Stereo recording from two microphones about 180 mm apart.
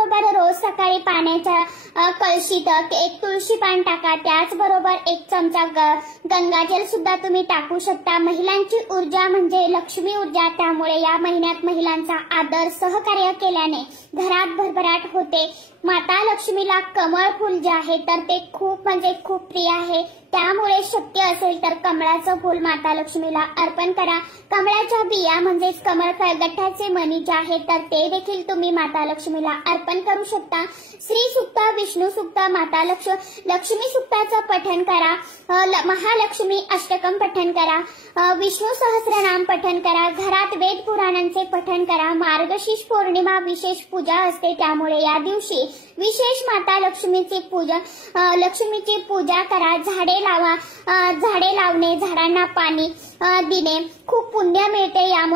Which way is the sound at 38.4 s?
25° right (ahead or behind).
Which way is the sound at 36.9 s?
25° right (ahead or behind).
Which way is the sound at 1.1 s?
25° right (ahead or behind).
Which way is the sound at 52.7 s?
25° right (ahead or behind).